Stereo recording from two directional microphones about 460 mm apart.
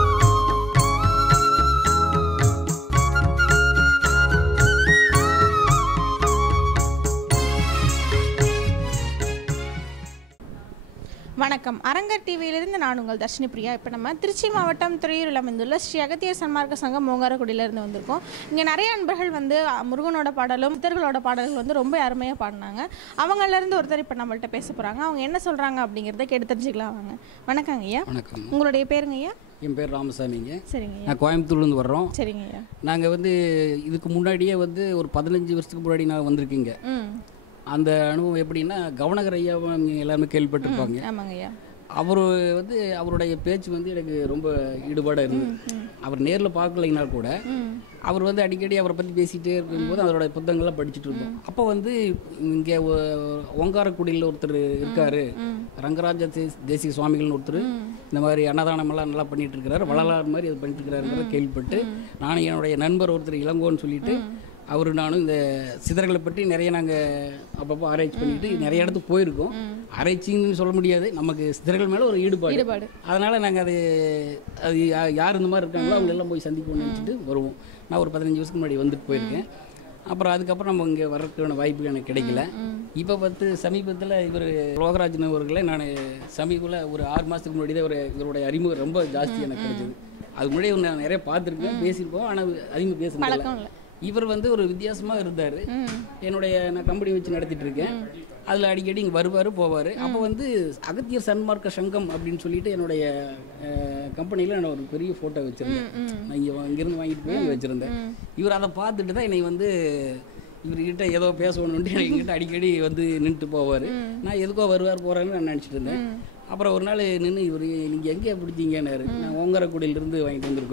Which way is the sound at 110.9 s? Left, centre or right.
Left.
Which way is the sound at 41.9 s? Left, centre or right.
Left.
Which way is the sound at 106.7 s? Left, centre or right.
Left.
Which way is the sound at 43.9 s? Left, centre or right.
Left.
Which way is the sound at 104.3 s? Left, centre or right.
Left.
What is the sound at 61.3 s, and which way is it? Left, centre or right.
A man's voice, left.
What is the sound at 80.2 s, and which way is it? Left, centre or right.
A man's voice, left.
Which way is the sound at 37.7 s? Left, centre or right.
Left.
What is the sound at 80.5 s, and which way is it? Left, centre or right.
A man's voice, left.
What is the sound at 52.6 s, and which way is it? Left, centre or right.
Speech, left.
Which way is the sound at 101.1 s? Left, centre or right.
Left.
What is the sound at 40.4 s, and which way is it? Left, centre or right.
Speech, left.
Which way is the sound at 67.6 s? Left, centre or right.
Left.